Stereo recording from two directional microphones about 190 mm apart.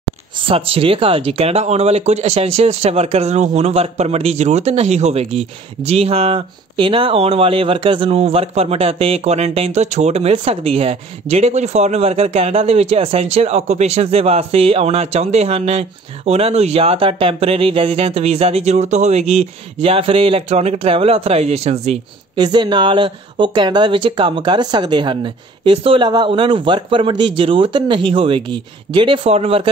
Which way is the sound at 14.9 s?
35° right (ahead or behind).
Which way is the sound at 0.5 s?
30° right (ahead or behind).